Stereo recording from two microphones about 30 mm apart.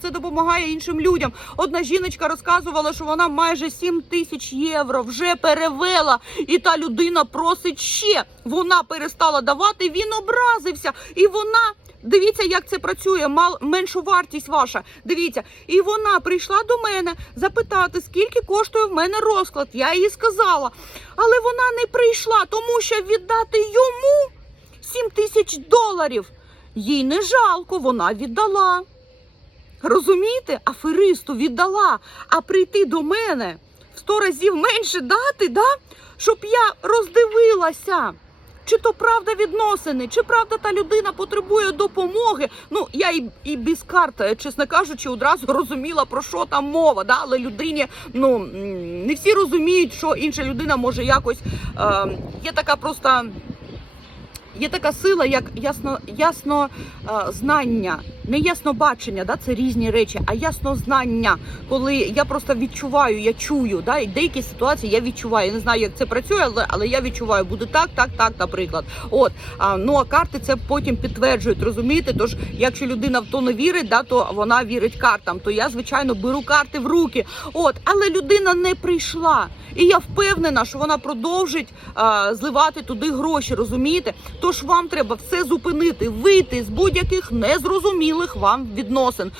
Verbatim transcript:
Це допомагає іншим людям. Одна жіночка розказувала, що вона майже сім тисяч євро вже перевела, і та людина просить ще. Вона перестала давати, він образився, і вона... Дивіться, як це працює, мал, меншу вартість ваша. Дивіться, і вона прийшла до мене запитати, скільки коштує в мене розклад. Я їй сказала, але вона не прийшла, тому що віддати йому сім тисяч доларів. Їй не жалко, вона віддала. Розумієте? Аферисту віддала. А прийти до мене в сто разів менше дати, да? Щоб я роздивилася. Чи то правда відносини, чи правда та людина потребує допомоги. Ну, я і, і без карт, чесно кажучи, одразу розуміла, про що там мова. Да? Але людині, ну, не всі розуміють, що інша людина може якось... Е, є така просто... Є така сила, як ясно, ясно е, знання, не яснобачення, да, це різні речі, а яснознання, коли я просто відчуваю, я чую, да, і деякі ситуації я відчуваю, я не знаю, як це працює, але, але я відчуваю, буде так, так, так, наприклад. От, а, ну а карти це потім підтверджують, розумієте, тож якщо людина в то не вірить, да, то вона вірить картам, то я, звичайно, беру карти в руки, от, але людина не прийшла. І я впевнена, що вона продовжить а, зливати туди гроші, розумієте? Тож вам треба все зупинити, вийти з будь-яких незрозумілих вам відносин.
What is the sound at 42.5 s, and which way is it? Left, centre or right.
Speech, centre.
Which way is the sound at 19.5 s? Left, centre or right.
Centre.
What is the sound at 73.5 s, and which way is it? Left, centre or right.
Speech, left.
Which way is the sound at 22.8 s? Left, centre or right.
Left.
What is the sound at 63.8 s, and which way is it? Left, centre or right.
Speech, centre.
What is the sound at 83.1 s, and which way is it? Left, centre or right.
Speech, left.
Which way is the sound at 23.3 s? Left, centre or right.
Left.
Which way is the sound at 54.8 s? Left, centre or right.
Centre.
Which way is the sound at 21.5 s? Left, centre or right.
Centre.